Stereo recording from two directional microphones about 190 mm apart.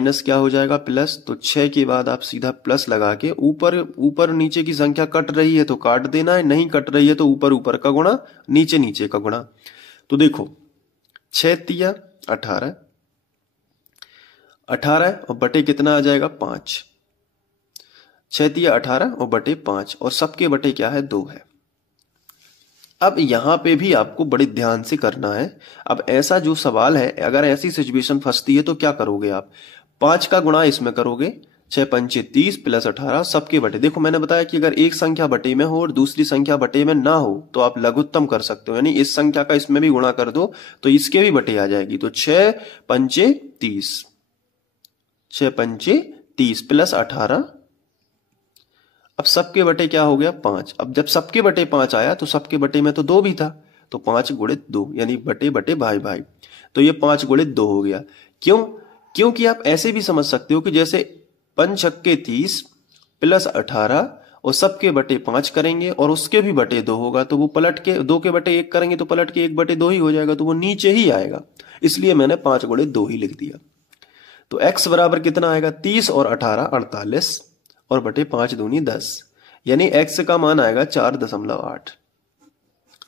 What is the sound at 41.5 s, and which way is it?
Speech, 20° left (ahead or behind).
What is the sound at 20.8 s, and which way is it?
Speech, 20° left (ahead or behind).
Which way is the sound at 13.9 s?
25° left (ahead or behind).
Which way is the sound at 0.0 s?
20° left (ahead or behind).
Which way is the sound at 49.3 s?
25° left (ahead or behind).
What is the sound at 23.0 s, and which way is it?
Speech, 25° left (ahead or behind).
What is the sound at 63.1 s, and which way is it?
Speech, 20° left (ahead or behind).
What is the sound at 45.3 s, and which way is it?
Speech, 25° left (ahead or behind).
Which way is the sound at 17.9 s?
20° left (ahead or behind).